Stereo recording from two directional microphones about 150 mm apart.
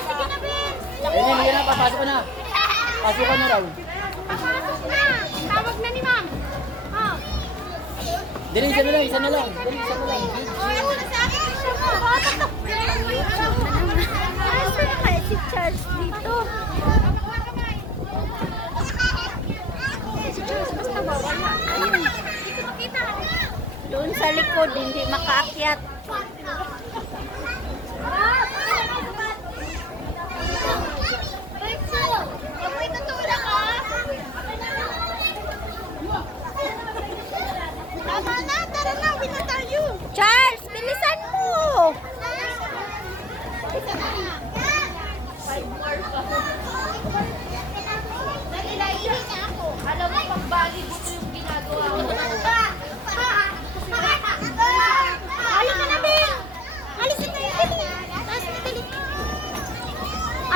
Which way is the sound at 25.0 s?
10° left (ahead or behind).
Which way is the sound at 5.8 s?
Centre (ahead or behind).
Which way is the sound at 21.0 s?
15° right (ahead or behind).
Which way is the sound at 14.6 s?
10° left (ahead or behind).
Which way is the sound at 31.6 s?
10° right (ahead or behind).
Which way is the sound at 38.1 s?
Centre (ahead or behind).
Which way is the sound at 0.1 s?
5° right (ahead or behind).